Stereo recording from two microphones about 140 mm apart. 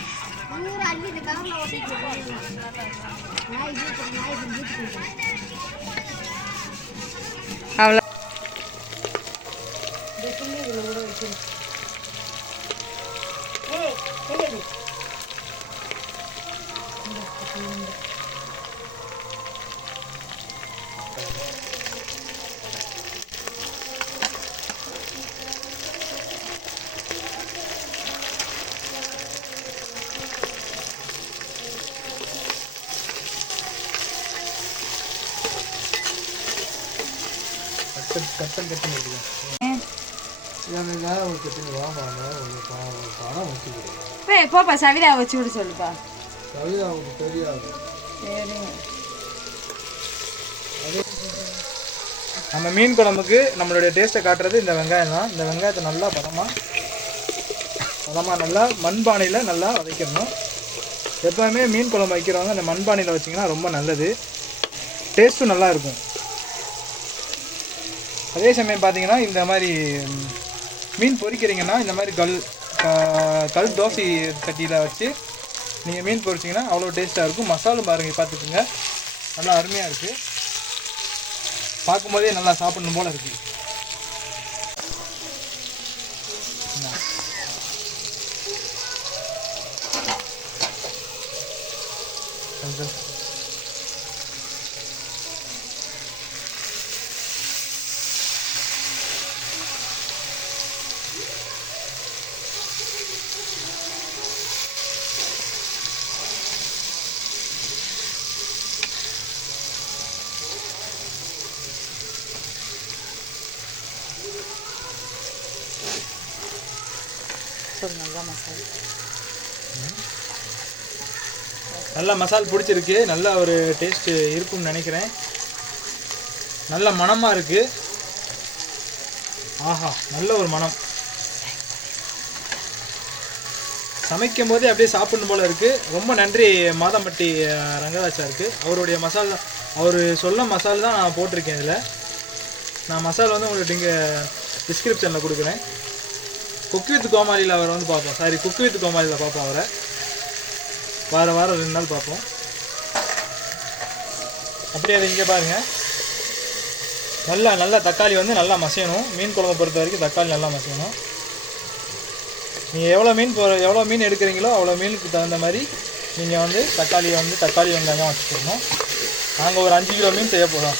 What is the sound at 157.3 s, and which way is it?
Speech, 45° left (ahead or behind).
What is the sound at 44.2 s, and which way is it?
Speech, 15° left (ahead or behind).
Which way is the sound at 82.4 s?
10° right (ahead or behind).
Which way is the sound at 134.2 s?
50° left (ahead or behind).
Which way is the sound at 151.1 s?
40° left (ahead or behind).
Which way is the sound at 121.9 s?
45° left (ahead or behind).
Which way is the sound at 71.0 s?
Centre (ahead or behind).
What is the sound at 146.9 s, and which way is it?
Speech, 45° left (ahead or behind).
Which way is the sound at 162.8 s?
50° left (ahead or behind).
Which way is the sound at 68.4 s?
5° right (ahead or behind).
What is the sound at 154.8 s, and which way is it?
Speech, 40° left (ahead or behind).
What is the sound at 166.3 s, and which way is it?
Speech, 35° left (ahead or behind).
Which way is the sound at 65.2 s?
5° right (ahead or behind).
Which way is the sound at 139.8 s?
35° left (ahead or behind).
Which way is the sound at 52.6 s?
45° left (ahead or behind).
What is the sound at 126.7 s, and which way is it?
Speech, 45° left (ahead or behind).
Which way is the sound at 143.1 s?
45° left (ahead or behind).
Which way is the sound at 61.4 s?
5° right (ahead or behind).